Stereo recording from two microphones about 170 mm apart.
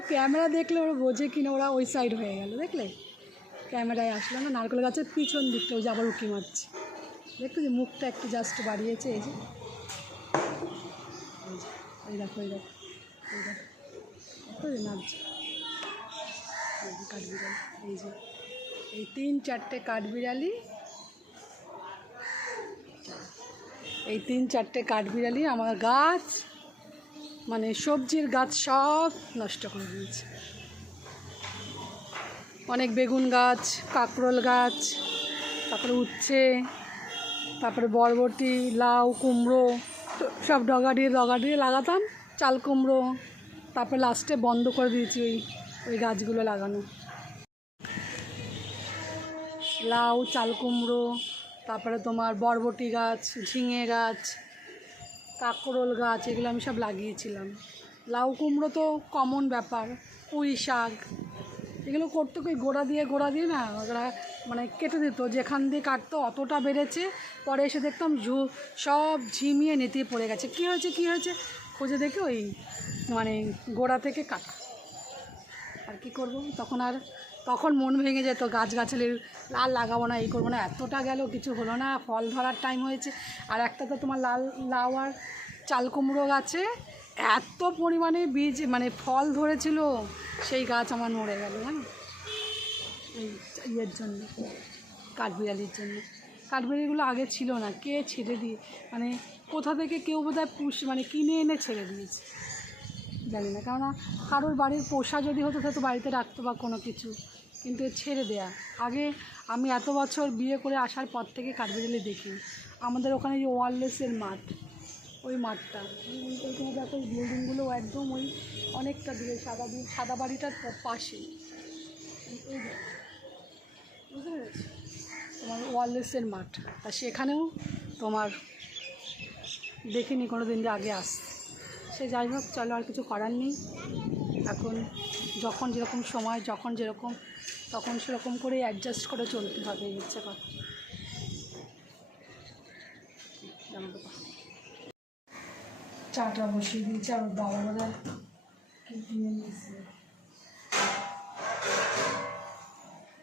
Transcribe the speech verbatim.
Camera দেখলে ওরা বোঝে কিনা, ওরা ওই সাইড হয়ে গেল, দেখলে ক্যামেরায় আসলো না, নারকেল গাছের পিছন দিকটা ওই যে আবার উঁকি মারছে, দেখতে যে মুখটা একটু জাস্ট বাড়িয়েছে, এই যে এই দেখো এই দেখো এই দেখো দেখো যে নাচছে কাঠবিড়ালি, এই যে এই তিন চারটে কাঠবিড়ালি, এই তিন চারটে কাঠবিড়ালি আমার গাছ মানে সবজির গাছ সব নষ্ট করে দিয়েছে। অনেক বেগুন গাছ, কাঁকরোল গাছ, তারপরে উচ্ছে, তারপরে বরবটি, লাউ, কুমড়ো সব ডগা দিয়ে ডগা দিয়ে লাগাতাম, চাল কুমড়ো, তারপরে লাস্টে বন্ধ করে দিয়েছি ওই ওই গাছগুলো লাগানো। লাউ, চাল কুমড়ো, তারপরে তোমার বরবটি গাছ, ঝিঙে গাছ, কাঁকরোল গাছ, এগুলো আমি সব লাগিয়েছিলাম। লাউ কুমড়ো তো কমন ব্যাপার, পুঁই শাক এগুলো করতো কি গোড়া দিয়ে গোড়া দিয়ে না ওরা মানে কেটে দিত, যেখান দিয়ে কাটতো অতটা বেড়েছে, পরে এসে দেখতাম ঝু সব ঝিমিয়ে নিতে পড়ে গেছে, কী হয়েছে কী হয়েছে খুঁজে দেখে ওই মানে গোড়া থেকে কাটা। আর কি করব, তখন আর তখন মন ভেঙে যেত, গাছগাছালি লাল লাগাবো না, এই করবো না, এতটা গেল কিছু হলো না, ফল ধরার টাইম হয়েছে। আর একটা তো তোমার লাল লাউ আর চাল কুমড়ো গাছে এত পরিমাণে বীজ মানে ফল ধরেছিল, সেই গাছ আমার মরে গেল জানো, এই ইয়ের জন্য, কাঠবিড়ালির জন্য। কাঠবিড়ালিগুলো আগে ছিল না, কে ছেড়ে দিয়ে মানে কোথা থেকে কেউ বোধহয় পুষ মানে কিনে এনে ছেড়ে দিয়েছে জানি না, কেননা কারোর বাড়ির পোষা যদি হতো তো বাড়িতে রাখতো বা কোনো কিছু, কিন্তু ছেড়ে দেয়া। আগে আমি এত বছর বিয়ে করে আসার পর থেকে কাঠবিড়ালি দেখি, আমাদের ওখানে যে ওয়ারলেসের মাঠ, ওই মাঠটা ওইখানে দেখো বিল্ডিংগুলো একদম ওই অনেকটা দূরে, সাদা সাদা বাড়িটার পাশে, এই বুঝতে পেরেছি তোমার ওয়ারলেসের মাঠ, তা সেখানেও তোমার দেখিনি কোনো দিন যে আগে আসছে। সে যাই হোক, চলো আর কিছু করার নেই, এখন যখন যেরকম সময় যখন যেরকম তখন সেরকম করে অ্যাডজাস্ট করে চলতে হবে, ইচ্ছে কথা। চাটা বসিয়ে দিয়েছি, আর বাবা বোধহয় কিনে নিয়েছে।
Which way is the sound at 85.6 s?
Centre (ahead or behind).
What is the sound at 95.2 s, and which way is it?
A woman's voice, 5° left (ahead or behind).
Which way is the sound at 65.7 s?
Centre (ahead or behind).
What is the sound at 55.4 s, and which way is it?
Speech, 10° left (ahead or behind).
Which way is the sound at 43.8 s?
5° left (ahead or behind).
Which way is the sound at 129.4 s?
40° right (ahead or behind).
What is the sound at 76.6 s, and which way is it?
Speech, centre (ahead or behind).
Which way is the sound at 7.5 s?
Centre (ahead or behind).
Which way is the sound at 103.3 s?
15° left (ahead or behind).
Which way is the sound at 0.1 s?
5° right (ahead or behind).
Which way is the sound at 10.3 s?
15° left (ahead or behind).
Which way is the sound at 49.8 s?
10° left (ahead or behind).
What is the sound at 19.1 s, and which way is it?
Speech, centre (ahead or behind).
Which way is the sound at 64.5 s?
5° left (ahead or behind).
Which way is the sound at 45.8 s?
5° left (ahead or behind).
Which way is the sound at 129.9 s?
10° right (ahead or behind).